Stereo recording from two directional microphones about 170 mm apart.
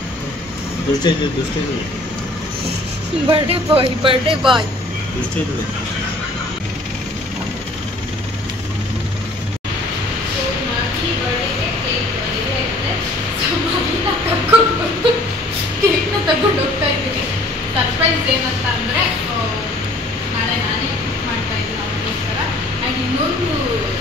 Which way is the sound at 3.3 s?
30° right (ahead or behind).